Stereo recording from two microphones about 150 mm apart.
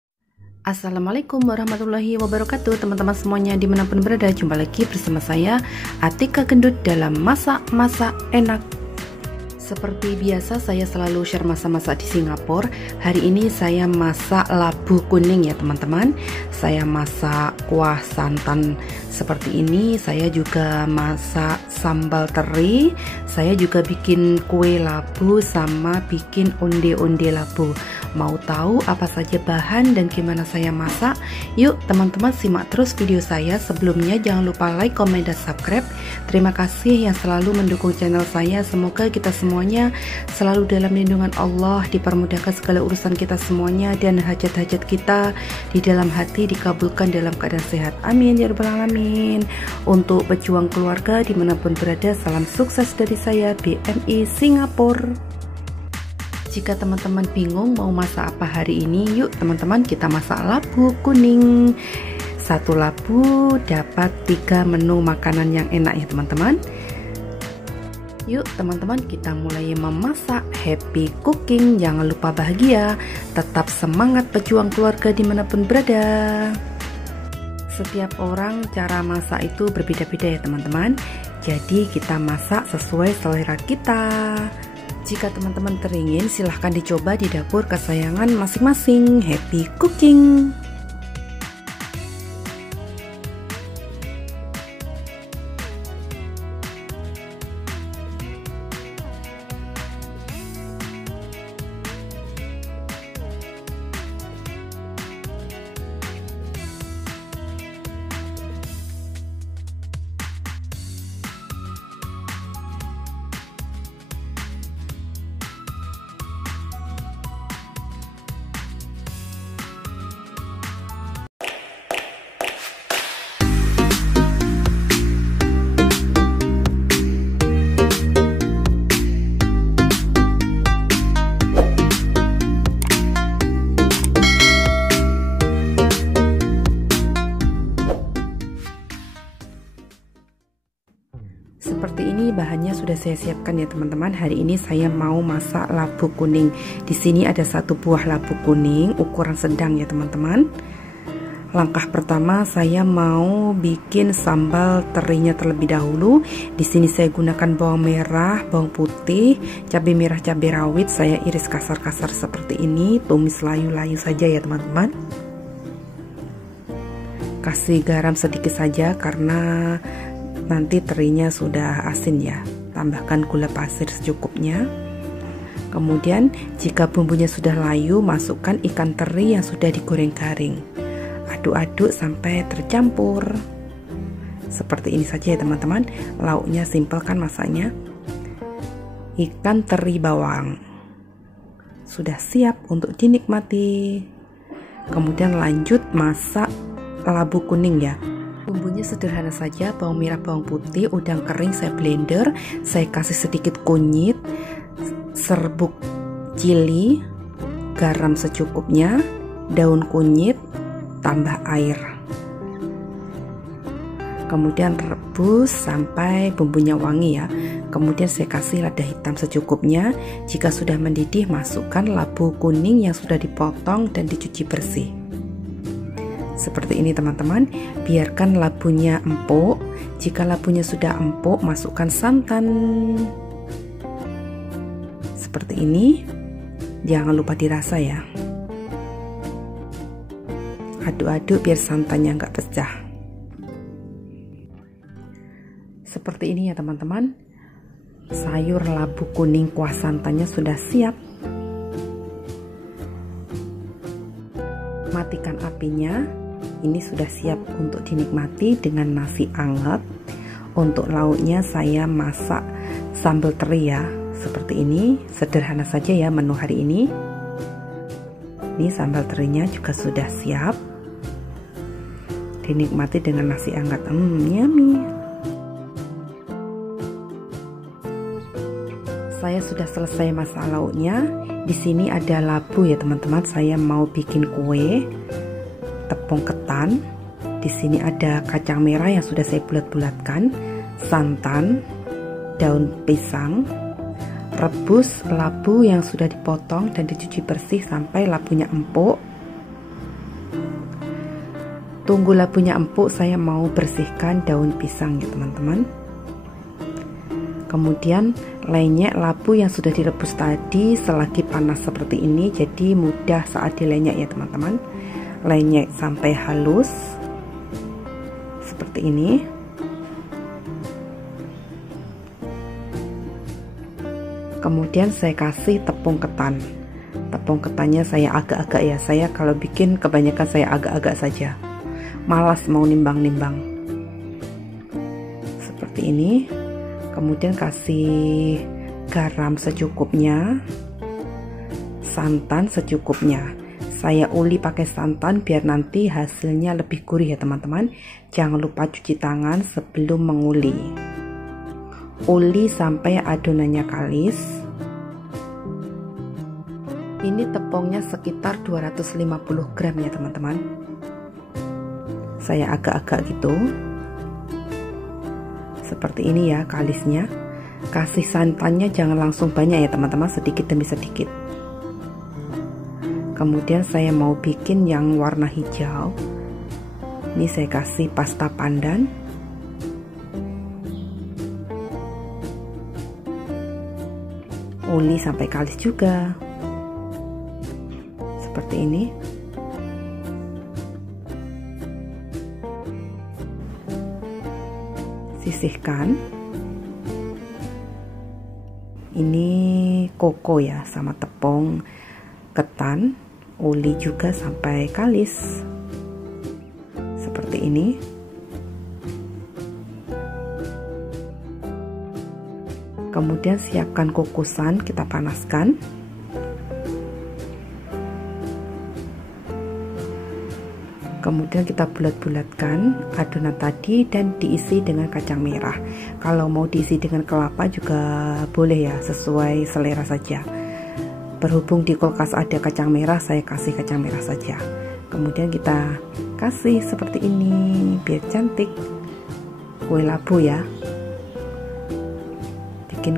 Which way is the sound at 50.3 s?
15° left (ahead or behind).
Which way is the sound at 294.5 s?
5° left (ahead or behind).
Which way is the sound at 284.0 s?
10° left (ahead or behind).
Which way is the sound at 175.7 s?
Centre (ahead or behind).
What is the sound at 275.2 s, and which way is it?
Music, centre (ahead or behind).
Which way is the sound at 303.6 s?
10° left (ahead or behind).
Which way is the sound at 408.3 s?
Centre (ahead or behind).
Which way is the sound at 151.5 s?
10° left (ahead or behind).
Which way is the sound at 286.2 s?
15° left (ahead or behind).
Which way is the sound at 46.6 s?
5° left (ahead or behind).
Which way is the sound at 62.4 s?
15° left (ahead or behind).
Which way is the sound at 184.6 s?
10° left (ahead or behind).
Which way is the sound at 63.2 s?
Centre (ahead or behind).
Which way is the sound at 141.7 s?
5° left (ahead or behind).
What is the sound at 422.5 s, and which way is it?
Speech, centre (ahead or behind).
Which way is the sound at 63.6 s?
20° left (ahead or behind).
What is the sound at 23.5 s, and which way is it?
Speech, centre (ahead or behind).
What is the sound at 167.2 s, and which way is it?
Speech, 5° left (ahead or behind).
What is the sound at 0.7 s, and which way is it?
Speech, 5° left (ahead or behind).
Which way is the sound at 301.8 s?
5° left (ahead or behind).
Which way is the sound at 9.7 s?
Centre (ahead or behind).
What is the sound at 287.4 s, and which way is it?
A woman's voice, 10° left (ahead or behind).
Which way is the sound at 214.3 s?
5° left (ahead or behind).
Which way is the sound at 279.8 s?
10° left (ahead or behind).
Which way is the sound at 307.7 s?
10° left (ahead or behind).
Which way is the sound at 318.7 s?
10° left (ahead or behind).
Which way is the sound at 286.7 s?
Centre (ahead or behind).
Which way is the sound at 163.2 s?
10° left (ahead or behind).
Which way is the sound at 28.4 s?
10° left (ahead or behind).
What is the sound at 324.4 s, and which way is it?
Speech, 5° left (ahead or behind).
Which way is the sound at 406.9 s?
15° left (ahead or behind).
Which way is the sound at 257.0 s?
15° left (ahead or behind).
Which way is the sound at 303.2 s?
Centre (ahead or behind).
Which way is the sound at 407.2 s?
10° left (ahead or behind).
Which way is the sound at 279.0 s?
10° left (ahead or behind).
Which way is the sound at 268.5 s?
10° left (ahead or behind).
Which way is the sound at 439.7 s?
15° left (ahead or behind).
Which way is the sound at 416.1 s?
Centre (ahead or behind).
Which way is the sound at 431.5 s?
15° left (ahead or behind).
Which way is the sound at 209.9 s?
5° left (ahead or behind).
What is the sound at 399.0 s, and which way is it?
Mantra, 10° left (ahead or behind).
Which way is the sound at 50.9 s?
15° left (ahead or behind).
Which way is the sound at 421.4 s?
15° left (ahead or behind).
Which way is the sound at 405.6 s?
Centre (ahead or behind).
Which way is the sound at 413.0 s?
10° left (ahead or behind).